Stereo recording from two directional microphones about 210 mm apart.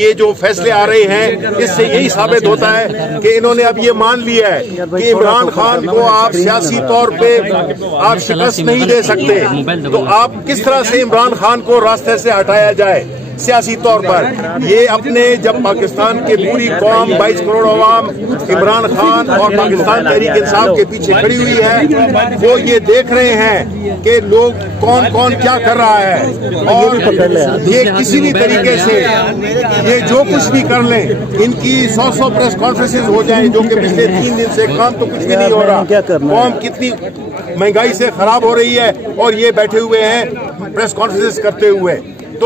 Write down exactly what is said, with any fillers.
ये जो फैसले आ रहे हैं इससे यही साबित होता है कि इन्होंने अब ये मान लिया है कि इमरान खान को आप सियासी तौर पे आप शिकस्त नहीं दे सकते, तो आप किस तरह से इमरान खान को रास्ते से हटाया जाए सियासी तौर पर। ये अपने जब पाकिस्तान के पूरी कौम बाईस करोड़ अवाम इमरान खान और पाकिस्तान तहरीक इंसाफ के पीछे खड़ी हुई है, वो ये देख रहे हैं कि लोग कौन कौन क्या कर रहा है और ये किसी भी तरीके से ये जो कुछ भी कर लें, इनकी सौ सौ प्रेस कॉन्फ्रेंसेज हो जाए जो कि पिछले तीन दिन से काम तो कुछ भी नहीं हो रहा। कौम कितनी महंगाई से खराब हो रही है और ये बैठे हुए हैं प्रेस कॉन्फ्रेंसेज करते हुए।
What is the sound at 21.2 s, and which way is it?
Speech, 15° right (ahead or behind).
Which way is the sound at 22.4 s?
15° right (ahead or behind).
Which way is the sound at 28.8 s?
50° right (ahead or behind).